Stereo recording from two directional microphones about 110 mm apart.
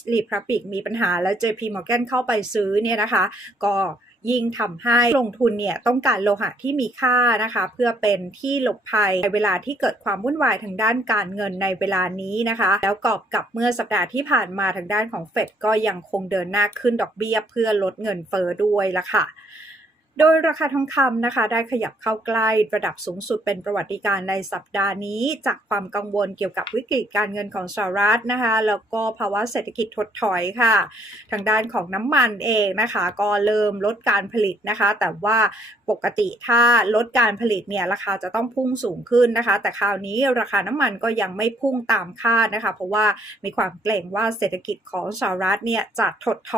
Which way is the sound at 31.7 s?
15° right (ahead or behind).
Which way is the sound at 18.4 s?
10° right (ahead or behind).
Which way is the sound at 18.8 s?
30° right (ahead or behind).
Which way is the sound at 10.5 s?
35° right (ahead or behind).